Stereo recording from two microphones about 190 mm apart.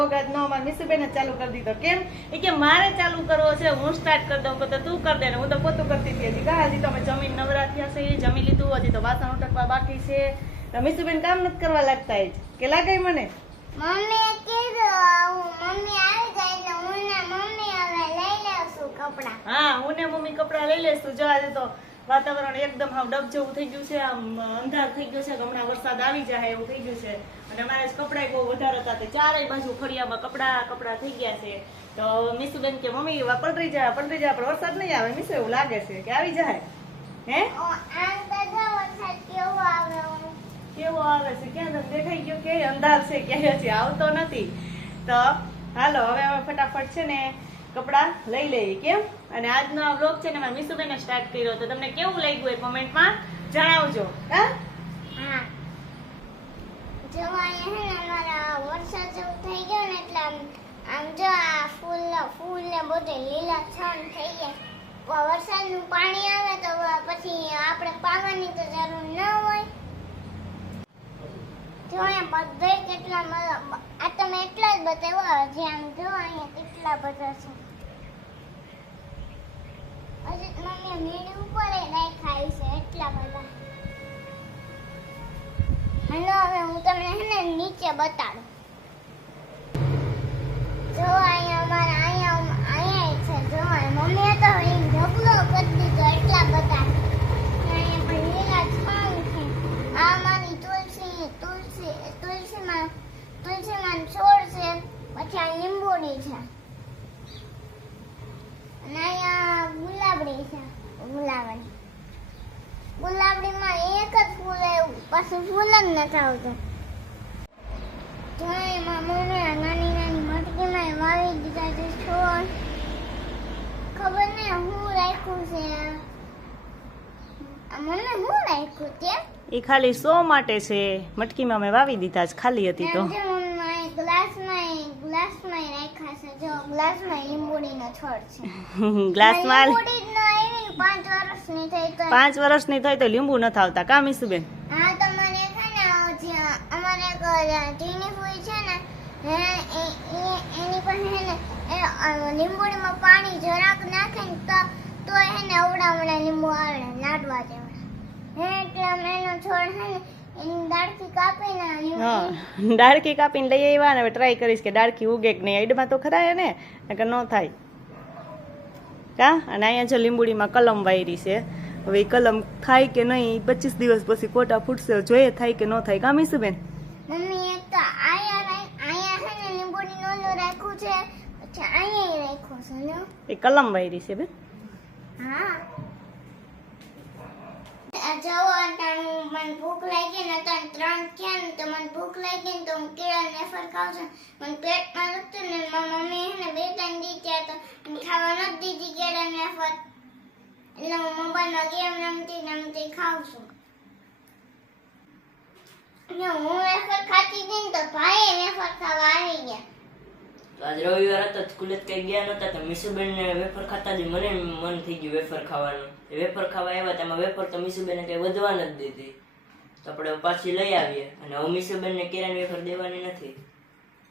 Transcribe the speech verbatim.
નો મારી મિસુબેન ચાલુ કરી દીધો. કેમ એ કે મારે ચાલુ કરવો છે, હું સ્ટાર્ટ કરી દઉં તો તું કરી દે ને. હું તો પોતું કરતી હતી હજી. કા હજી તો અમે જમીન નવરા થયા છે, જમી લીધું, હજી તો વાસણ ઉટકવા બાકી છે. મિસુબેન કામ નથી કરવા લાગતા જ કે લાગે મને મમ્મી કીધું મમ્મી આવી જાય એટલે હું ને મમ્મી હવે લઈ લેશું કપડા. હા હું ને મમ્મી કપડા લઈ લેશું. જો આજે તો વાતાવરણ એકદમ હાવ ડબ જેવું થઈ ગયું છે, આમ અંધાર થઈ ગયો છે, હમણાં વરસાદ આવી જાય એવું થઈ ગયું છે. અને અમારે કપડા બહુ વધારે હતા તે ચારેય બાજુ ફળિયામાં કપડા કપડા થઈ ગયા છે. તો મિસુબેન કે મમ્મી પલરી જાય પલરી જાય પણ વરસાદ નહીં આવે. મિસુ એવું લાગે છે કે આવી જાય. હે કેવો આવે છે? ક્યાં દેખાઈ ગયો કે અંધાર છે ક્યાં હજી આવતો નથી. તો હાલો હવે અમે ફટાફટ છે ને કપડા લઈ લઈએ. કેમ અને આજનો આ વ્લોગ છે ને મારા મિસુબેને સ્ટાર્ટ કર્યો. તો તમને કેવું લાગ્યું એ કોમેન્ટમાં જણાવજો. હા હા જો અહીંયા હે ને અમારા વરસાદ જેવું થઈ ગયો ને એટલે આમ જો આ ફૂલ ફૂલ ને બધે લીલા છમ થઈ ગયા. વરસાદનું પાણી આવે તો પછી આપણે પાવાની તો જરૂર ન હોય. જો અહીંયા બધે કેટલા આ તમે એટલા જ બતાવ્યો. હજી આમ જો અહીંયા કેટલા બધા છે. હજી મમ્મી મીડી ઉપર રાખાય છે એટલા બધા. હાલો હવે હું તમને હે ને નીચે બતાડું. જો અહીંયા અમારે અહીંયા અહીંયા છે. જો મમ્મીએ તો ઢગલો કરી દીધો એટલા બધા. અહીંયા પણ લીલા છાંગ છે. આ અમારી તુલસી તુલસી તુલસીમાં તુલસીમાં છોડ છે. પછી આ લીંબોડી છે અને અહીંયા ગુલાબડી છે. ગુલાબડી ગુલાબડીમાં એક જ ફૂલ આવ્યું, પાછું ફૂલ જ નથી આવતું. જો એમાં મને નાની નાની મટકીમાં વાવી દીધા છે છોડ. ખબર નહીં હું રાખ્યું છે મને હું રાખ્યું તે એ ખાલી સો માટે છે. મટકીમાં મેં વાવી દીધા છે, ખાલી હતી તો ગ્લાસમાં ગ્લાસમાં રાખ્યા છે. જો ગ્લાસમાં લીંબોડીનો છોડ છે. ગ્લાસમાં લીંબોડી ન આવી પાંચ વર્ષની થઈ તો પાંચ વર્ષની થઈ તો લીંબુ ન આવતા. કા મિસુબેન? હા તમારે છે ને અમારે એક ટીની ફૂઈ છે ને એની પાસે હે ને લીંબોડીમાં પાણી જરાક નાખે ને તો તો હે ને અવડાવડા લીંબુ આવે લાડવા જેવડા. હે એટલે અમે એનો છોડ હે ને એની ડાળખી કાપીને હા ડાળખી કાપીને લઈ આવ્યા ને ટ્રાય કરીશ કે ડાળખી ઉગે કે નહીં. આઈડમાં તો ખરા ને નકર ન થાય. કા અને અહીંયા જો લીંબુડીમાં કલમ વાયરી છે. હવે એ કલમ થાય કે નહીં પચીસ દિવસ પછી કોટા ફૂટશે, જોઈએ થાય કે ન થાય. કા મિસુબેન? મમ્મી એક તો આયા આયા હે ને લીંબુડી નો રાખ્યું છે, પછી આયા રાખ્યું છે ને એ કલમ વાયરી છે બેન. હા જાઓ અટાણું મને ભૂખ લાગી ને તો ત્રણ થયા ને તો મને ભૂખ લાગી ને તો હું કેળા નેફર ખાઉં છું. મને પેટમાં દુખતું ને મારી મમ્મી હે ને બે ત્રણ દી ત્યાં તો ખાવા નથી દીધી કેળા નેફર. એટલે હું મોબાઈલમાં ગેમ રમતી રમતી ખાઉં છું. અને હું વેફર ખાતી હતી ને તો ભાઈ વેફર ખાવા આવી ગયા. તો આજ રવિવાર હતો, સ્કૂલે કઈ ગયા નતા તો મિસુબેન ને વેફર ખાતા જ મને મન થઈ ગયું વેફર ખાવાનું. વેફર ખાવા આવ્યા તેમાં વેફર તો મિસુબેને કઈ વધવા નથી દીધી તો આપણે પાછી લઈ આવીએ. અને હવે મિસુબેન ને કેળાની વેફર દેવાની નથી.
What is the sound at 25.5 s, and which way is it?
A woman's voice, 50° right (ahead or behind).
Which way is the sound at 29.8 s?
5° right (ahead or behind).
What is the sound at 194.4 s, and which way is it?
Child singing, 5° left (ahead or behind).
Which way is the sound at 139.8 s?
15° right (ahead or behind).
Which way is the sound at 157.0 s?
5° right (ahead or behind).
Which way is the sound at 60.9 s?
Centre (ahead or behind).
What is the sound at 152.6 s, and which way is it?
A woman's voice, 5° right (ahead or behind).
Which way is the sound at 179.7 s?
5° right (ahead or behind).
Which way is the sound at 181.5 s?
20° right (ahead or behind).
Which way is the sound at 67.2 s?
5° right (ahead or behind).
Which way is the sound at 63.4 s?
10° right (ahead or behind).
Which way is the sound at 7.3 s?
10° right (ahead or behind).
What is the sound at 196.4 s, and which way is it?
Child singing, 5° left (ahead or behind).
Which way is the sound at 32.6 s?
30° left (ahead or behind).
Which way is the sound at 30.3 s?
10° left (ahead or behind).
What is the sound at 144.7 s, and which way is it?
Child singing, 30° right (ahead or behind).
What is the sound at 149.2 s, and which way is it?
A woman's voice, 5° right (ahead or behind).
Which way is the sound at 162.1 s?
Centre (ahead or behind).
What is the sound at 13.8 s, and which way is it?
Child singing, 5° left (ahead or behind).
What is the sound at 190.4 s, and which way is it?
A child's voice, 5° left (ahead or behind).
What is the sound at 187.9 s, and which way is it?
Child singing, 10° left (ahead or behind).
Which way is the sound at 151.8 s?
5° right (ahead or behind).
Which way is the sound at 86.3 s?
10° right (ahead or behind).